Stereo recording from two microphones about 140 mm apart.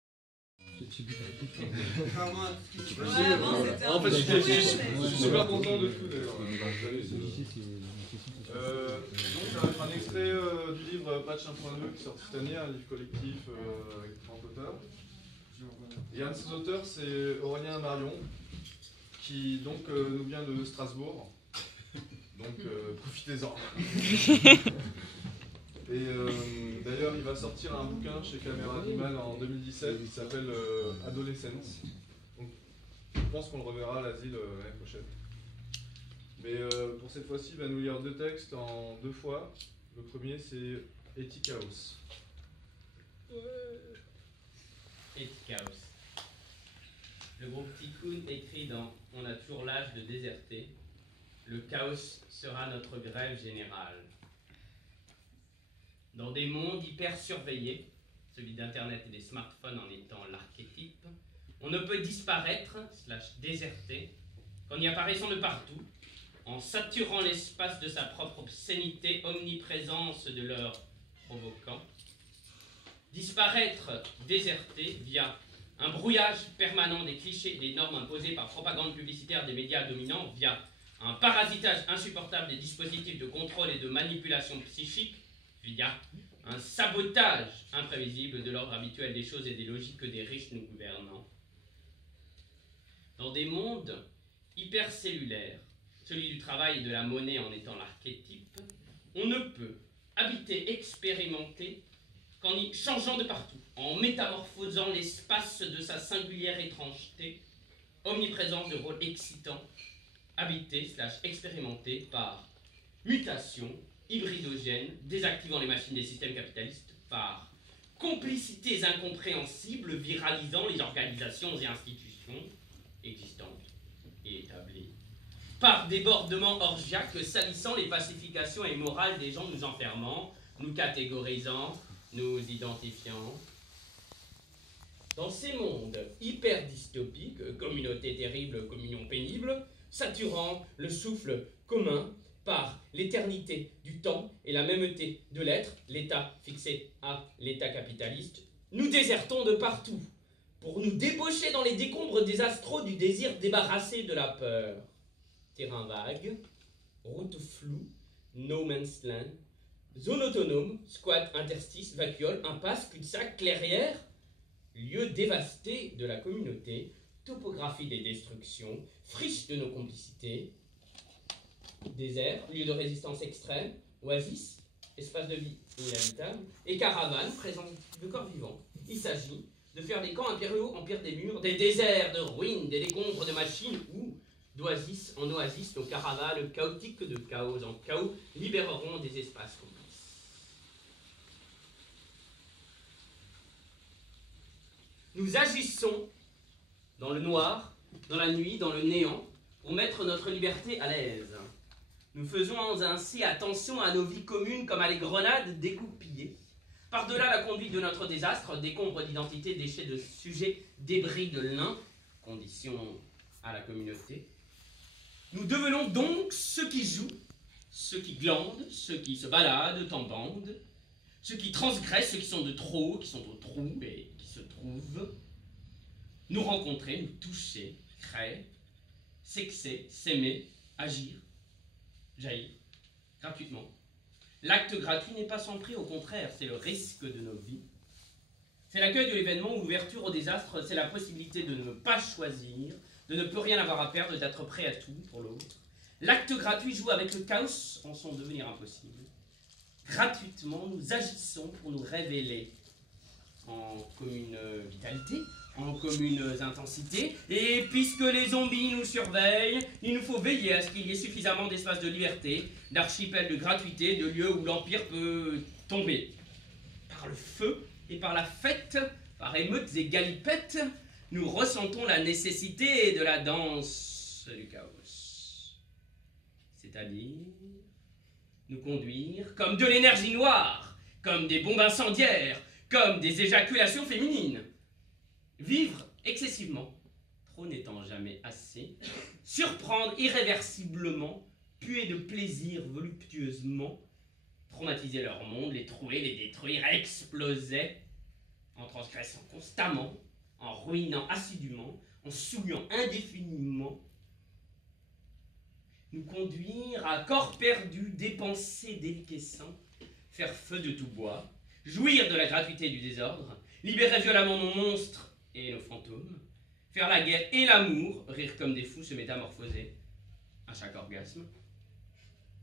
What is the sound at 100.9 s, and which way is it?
A man's voice, 15° right (ahead or behind).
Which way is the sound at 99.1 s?
15° right (ahead or behind).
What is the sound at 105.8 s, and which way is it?
A man's voice, 15° right (ahead or behind).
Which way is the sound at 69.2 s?
15° right (ahead or behind).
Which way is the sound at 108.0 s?
10° right (ahead or behind).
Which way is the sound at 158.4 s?
35° right (ahead or behind).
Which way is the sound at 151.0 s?
35° right (ahead or behind).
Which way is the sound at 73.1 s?
15° right (ahead or behind).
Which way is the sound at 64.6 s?
15° right (ahead or behind).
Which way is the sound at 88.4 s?
15° right (ahead or behind).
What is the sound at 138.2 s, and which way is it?
A man's voice, 25° right (ahead or behind).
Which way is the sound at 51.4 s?
20° right (ahead or behind).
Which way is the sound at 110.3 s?
15° right (ahead or behind).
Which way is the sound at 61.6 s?
15° right (ahead or behind).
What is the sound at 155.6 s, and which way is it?
Speech, 30° right (ahead or behind).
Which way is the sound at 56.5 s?
20° right (ahead or behind).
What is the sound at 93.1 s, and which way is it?
A man's voice, 15° right (ahead or behind).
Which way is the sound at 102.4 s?
15° right (ahead or behind).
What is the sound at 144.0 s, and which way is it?
A man's voice, 30° right (ahead or behind).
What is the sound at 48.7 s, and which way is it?
Speech, 25° right (ahead or behind).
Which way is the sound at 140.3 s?
35° right (ahead or behind).